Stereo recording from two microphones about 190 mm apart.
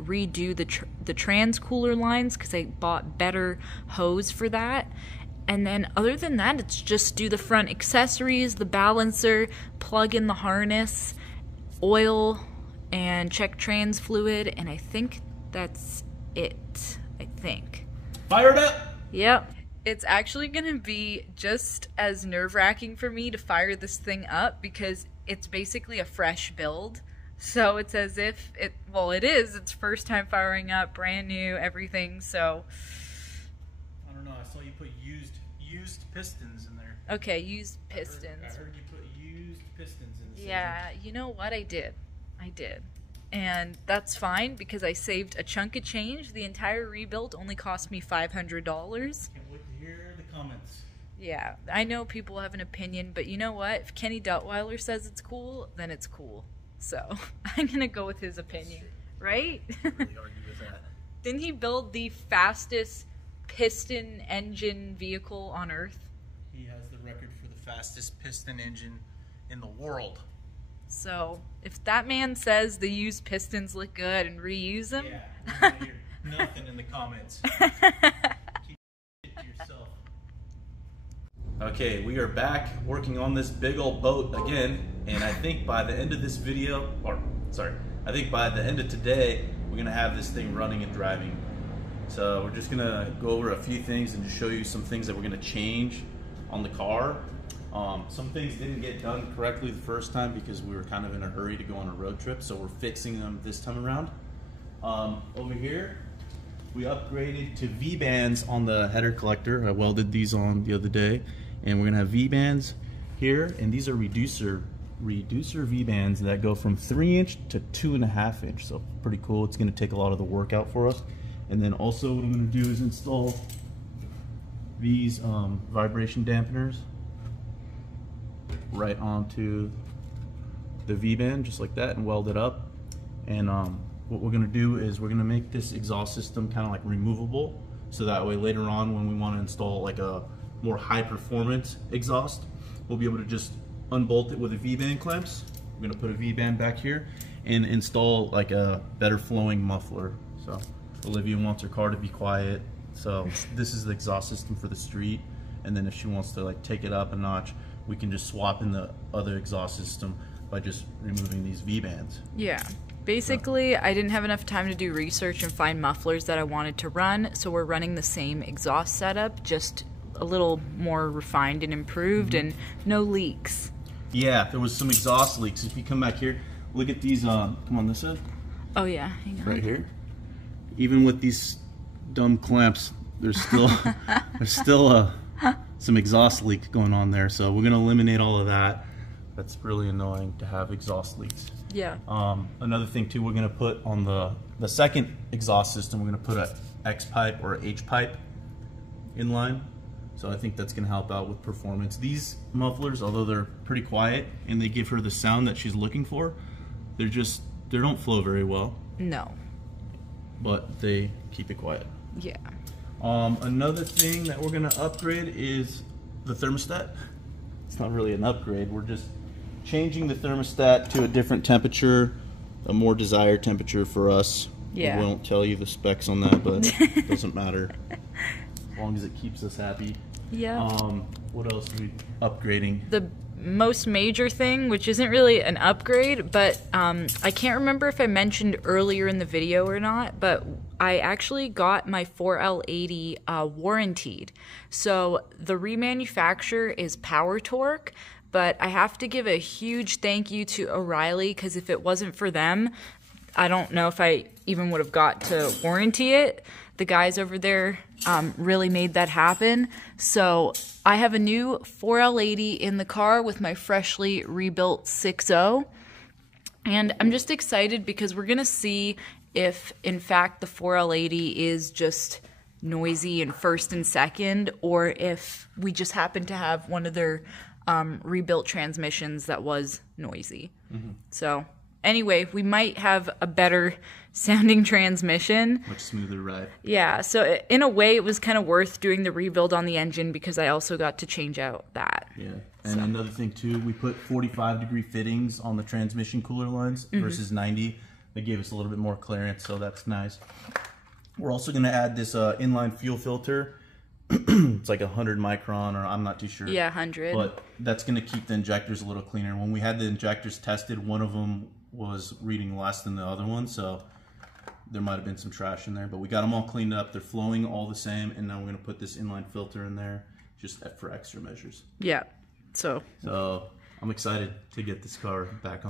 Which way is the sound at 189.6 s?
Centre (ahead or behind).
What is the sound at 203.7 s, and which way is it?
Speech, 65° right (ahead or behind).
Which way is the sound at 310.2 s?
20° right (ahead or behind).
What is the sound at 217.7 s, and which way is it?
Speech, 40° left (ahead or behind).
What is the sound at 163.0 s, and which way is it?
A woman's voice, 10° right (ahead or behind).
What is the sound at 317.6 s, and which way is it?
Speech, 20° right (ahead or behind).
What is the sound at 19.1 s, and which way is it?
A woman's voice, 10° right (ahead or behind).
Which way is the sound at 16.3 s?
5° right (ahead or behind).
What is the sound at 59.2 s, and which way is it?
A woman's voice, 10° left (ahead or behind).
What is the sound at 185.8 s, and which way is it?
Speech, 80° right.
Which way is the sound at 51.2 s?
Centre (ahead or behind).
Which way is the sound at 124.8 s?
50° left (ahead or behind).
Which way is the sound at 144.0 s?
35° right (ahead or behind).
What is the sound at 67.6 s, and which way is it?
Speech, 30° right (ahead or behind).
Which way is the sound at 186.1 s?
75° right (ahead or behind).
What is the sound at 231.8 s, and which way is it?
Speech, 70° right (ahead or behind).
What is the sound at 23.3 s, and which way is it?
A woman's voice, centre (ahead or behind).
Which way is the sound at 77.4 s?
15° left (ahead or behind).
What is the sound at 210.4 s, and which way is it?
Speech, 80° right.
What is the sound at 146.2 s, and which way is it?
Speech, 65° right (ahead or behind).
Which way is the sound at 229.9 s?
10° right (ahead or behind).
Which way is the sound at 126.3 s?
5° left (ahead or behind).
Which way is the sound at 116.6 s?
40° left (ahead or behind).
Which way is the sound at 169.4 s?
20° right (ahead or behind).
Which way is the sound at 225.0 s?
35° left (ahead or behind).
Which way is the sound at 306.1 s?
25° right (ahead or behind).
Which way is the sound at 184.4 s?
80° right.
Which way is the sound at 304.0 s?
15° right (ahead or behind).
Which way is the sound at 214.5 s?
15° right (ahead or behind).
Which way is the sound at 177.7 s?
55° right (ahead or behind).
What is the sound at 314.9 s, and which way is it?
Speech, 25° right (ahead or behind).